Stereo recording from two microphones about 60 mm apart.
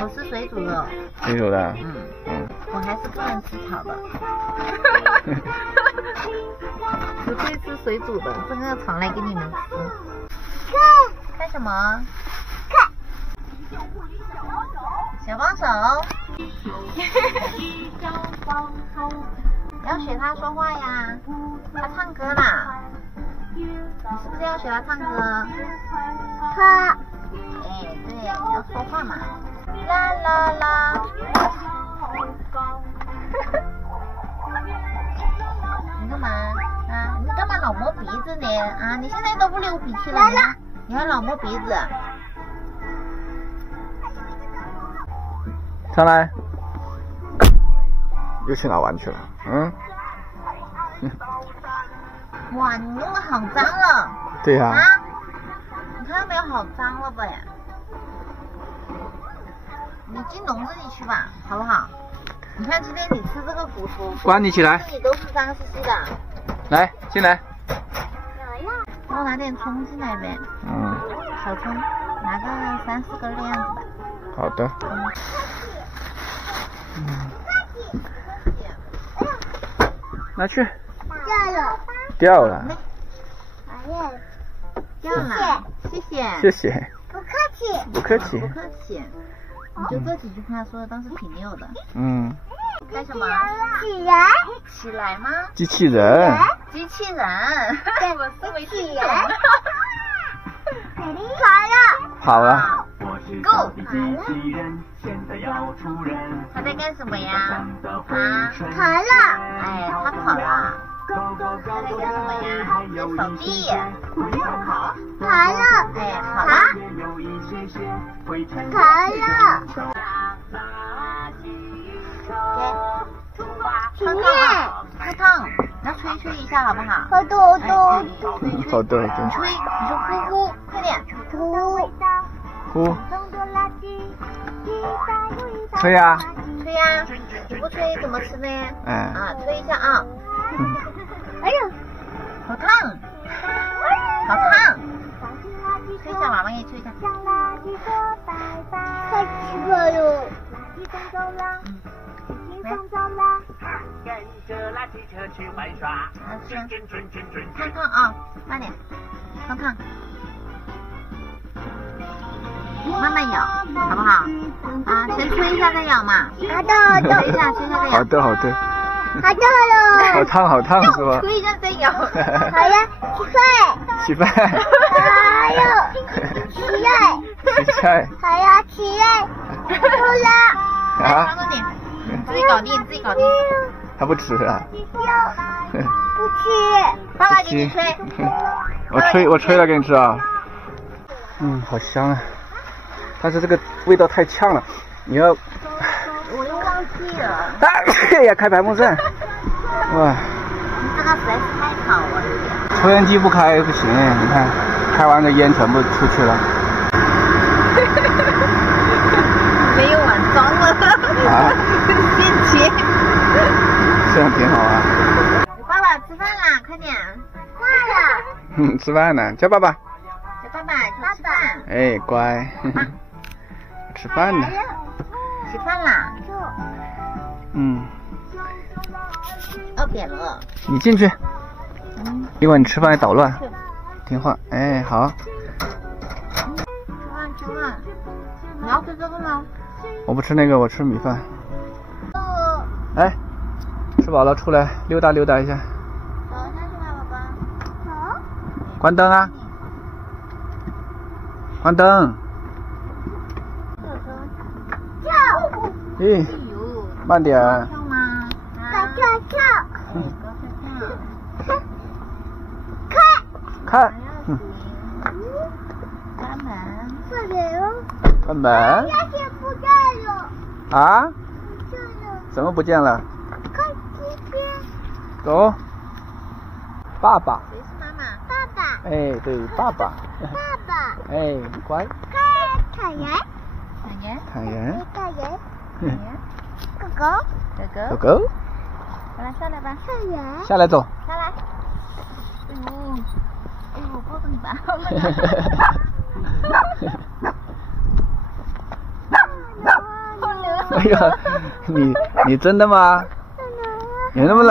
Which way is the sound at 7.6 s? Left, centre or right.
Left.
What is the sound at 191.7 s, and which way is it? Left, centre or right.
Speech, left.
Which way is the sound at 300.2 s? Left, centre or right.
Left.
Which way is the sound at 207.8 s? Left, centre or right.
Left.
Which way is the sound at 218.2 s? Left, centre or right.
Centre.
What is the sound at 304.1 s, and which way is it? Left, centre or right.
Speech, left.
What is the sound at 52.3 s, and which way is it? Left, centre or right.
Music, centre.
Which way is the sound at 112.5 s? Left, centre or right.
Centre.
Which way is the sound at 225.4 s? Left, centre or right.
Left.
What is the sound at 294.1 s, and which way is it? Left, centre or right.
Speech, left.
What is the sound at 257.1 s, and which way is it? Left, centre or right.
A man's voice, left.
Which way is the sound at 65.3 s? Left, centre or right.
Left.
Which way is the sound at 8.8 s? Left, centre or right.
Left.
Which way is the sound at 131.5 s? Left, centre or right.
Left.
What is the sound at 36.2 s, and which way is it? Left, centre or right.
Music, left.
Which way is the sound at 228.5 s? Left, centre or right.
Centre.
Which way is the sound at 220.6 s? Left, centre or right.
Left.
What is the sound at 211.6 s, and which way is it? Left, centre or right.
Vehicle, left.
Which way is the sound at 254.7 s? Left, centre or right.
Left.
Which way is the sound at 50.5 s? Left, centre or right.
Left.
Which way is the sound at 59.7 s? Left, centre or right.
Left.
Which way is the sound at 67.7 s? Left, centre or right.
Left.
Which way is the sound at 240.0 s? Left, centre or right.
Left.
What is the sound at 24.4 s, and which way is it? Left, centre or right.
Speech, left.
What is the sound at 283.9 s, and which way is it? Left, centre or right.
Speech, left.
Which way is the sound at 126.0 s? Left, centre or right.
Left.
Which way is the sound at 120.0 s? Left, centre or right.
Left.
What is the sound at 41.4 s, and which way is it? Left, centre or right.
Speech, left.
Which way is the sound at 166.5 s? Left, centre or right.
Centre.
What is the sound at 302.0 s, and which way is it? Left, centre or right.
Speech, left.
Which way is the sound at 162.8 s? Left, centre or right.
Left.